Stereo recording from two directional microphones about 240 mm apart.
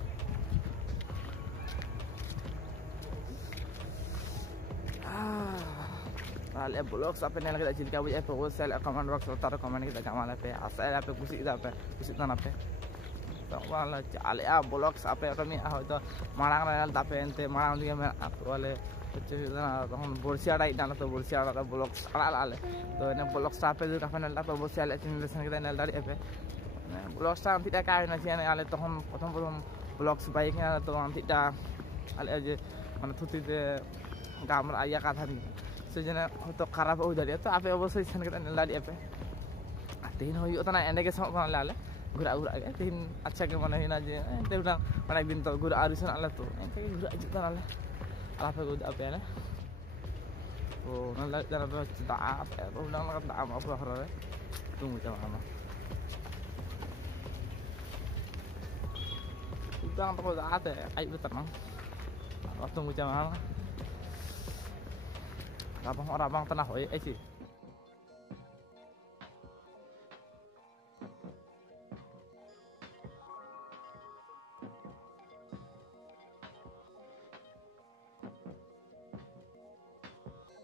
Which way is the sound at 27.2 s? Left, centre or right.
Centre.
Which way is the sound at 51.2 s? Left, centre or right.
Centre.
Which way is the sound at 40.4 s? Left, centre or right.
Centre.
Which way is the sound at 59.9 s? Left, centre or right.
Centre.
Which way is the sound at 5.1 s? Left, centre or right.
Centre.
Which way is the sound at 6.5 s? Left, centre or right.
Centre.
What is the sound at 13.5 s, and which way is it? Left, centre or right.
Speech, centre.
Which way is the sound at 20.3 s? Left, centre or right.
Centre.